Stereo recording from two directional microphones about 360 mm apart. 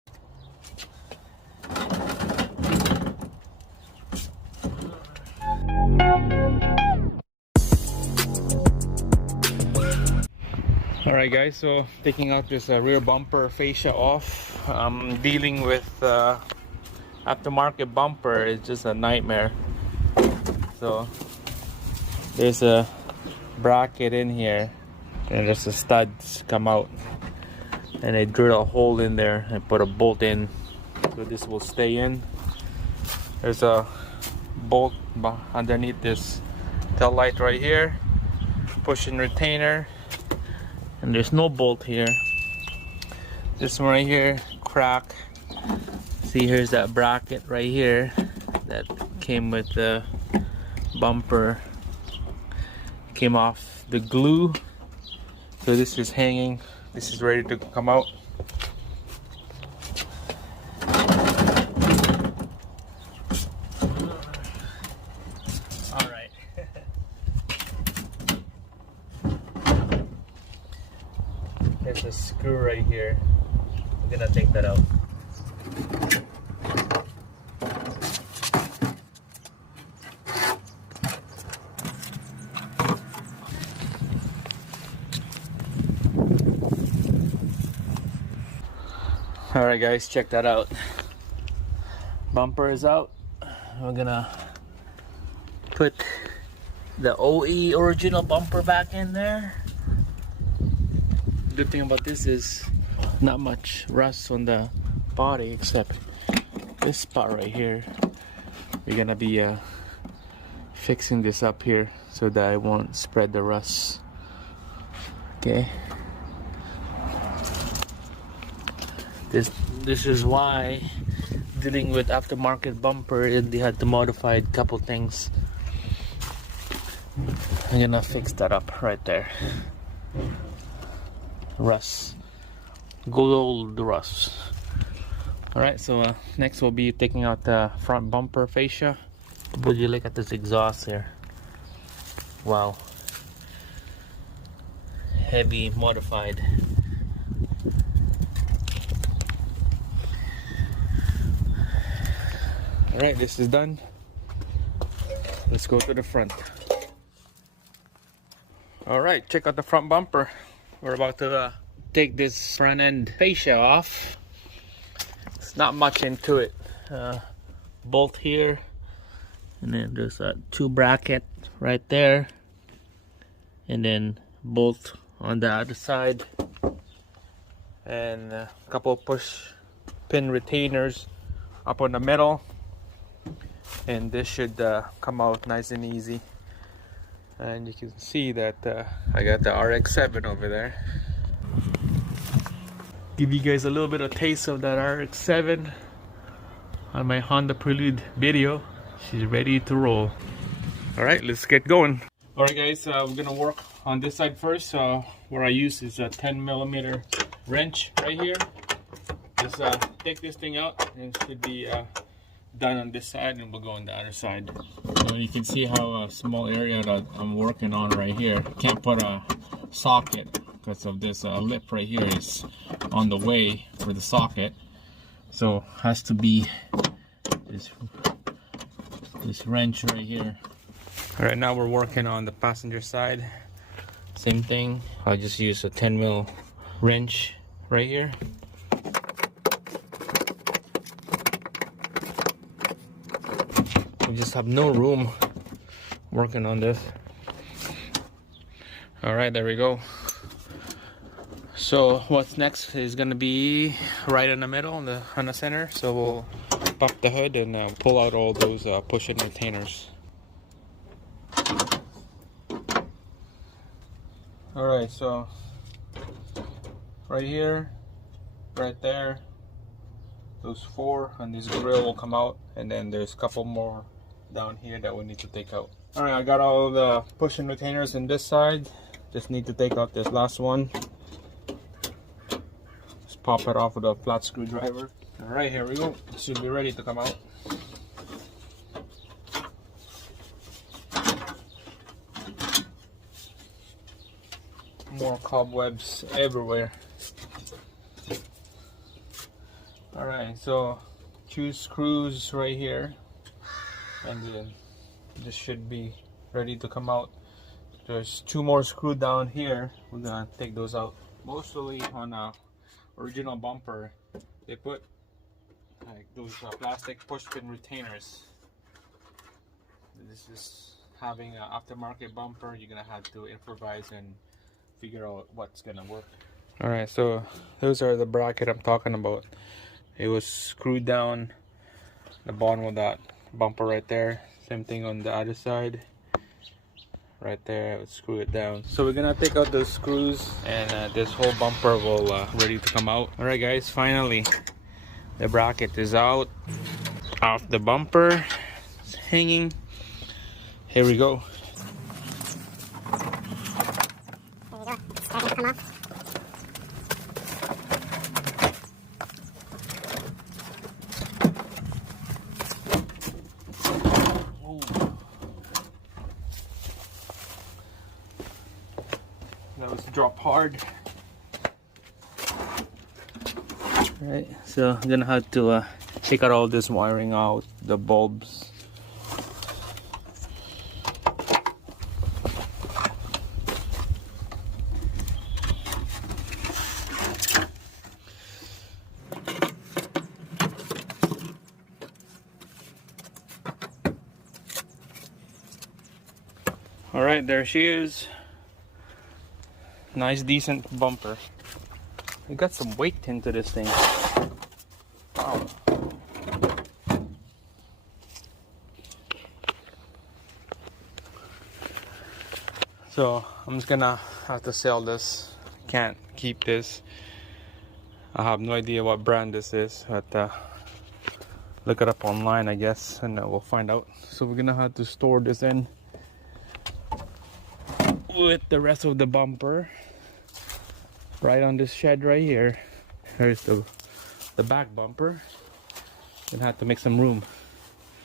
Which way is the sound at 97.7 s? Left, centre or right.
Centre.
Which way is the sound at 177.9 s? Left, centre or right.
Centre.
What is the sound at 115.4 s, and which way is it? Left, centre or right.
Speech, centre.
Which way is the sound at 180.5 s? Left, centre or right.
Centre.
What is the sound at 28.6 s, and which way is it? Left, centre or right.
Speech, left.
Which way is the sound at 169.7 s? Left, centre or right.
Centre.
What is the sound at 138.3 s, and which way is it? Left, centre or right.
Speech, right.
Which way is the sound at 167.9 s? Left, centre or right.
Centre.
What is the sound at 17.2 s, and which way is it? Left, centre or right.
Speech, centre.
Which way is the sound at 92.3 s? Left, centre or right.
Centre.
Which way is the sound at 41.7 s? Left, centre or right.
Centre.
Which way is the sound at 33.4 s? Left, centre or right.
Centre.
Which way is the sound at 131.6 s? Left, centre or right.
Centre.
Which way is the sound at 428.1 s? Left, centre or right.
Right.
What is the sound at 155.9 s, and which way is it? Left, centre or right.
Speech, right.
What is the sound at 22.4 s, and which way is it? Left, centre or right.
Speech, centre.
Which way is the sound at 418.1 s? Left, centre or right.
Centre.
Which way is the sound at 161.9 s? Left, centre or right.
Right.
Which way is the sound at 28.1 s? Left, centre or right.
Centre.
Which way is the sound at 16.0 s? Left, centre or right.
Centre.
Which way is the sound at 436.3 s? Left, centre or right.
Right.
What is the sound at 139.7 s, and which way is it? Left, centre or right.
Speech, centre.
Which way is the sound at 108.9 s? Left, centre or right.
Centre.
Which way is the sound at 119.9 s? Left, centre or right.
Centre.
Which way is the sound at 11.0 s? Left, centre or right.
Left.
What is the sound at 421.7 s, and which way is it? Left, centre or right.
Speech, centre.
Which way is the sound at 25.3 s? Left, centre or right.
Centre.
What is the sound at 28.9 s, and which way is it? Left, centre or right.
Speech, centre.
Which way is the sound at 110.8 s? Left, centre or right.
Centre.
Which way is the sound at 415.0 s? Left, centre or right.
Centre.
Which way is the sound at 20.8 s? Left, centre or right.
Centre.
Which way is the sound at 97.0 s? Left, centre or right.
Centre.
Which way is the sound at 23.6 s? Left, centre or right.
Centre.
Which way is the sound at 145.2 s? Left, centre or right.
Right.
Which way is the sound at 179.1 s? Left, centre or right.
Centre.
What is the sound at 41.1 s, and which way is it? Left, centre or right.
Speech, centre.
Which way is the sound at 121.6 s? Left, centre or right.
Centre.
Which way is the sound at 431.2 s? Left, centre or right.
Right.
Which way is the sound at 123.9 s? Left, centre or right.
Centre.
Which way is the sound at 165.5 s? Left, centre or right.
Centre.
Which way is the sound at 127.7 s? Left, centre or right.
Centre.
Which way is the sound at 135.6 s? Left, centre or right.
Right.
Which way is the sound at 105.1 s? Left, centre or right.
Centre.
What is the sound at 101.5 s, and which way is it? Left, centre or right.
Speech, right.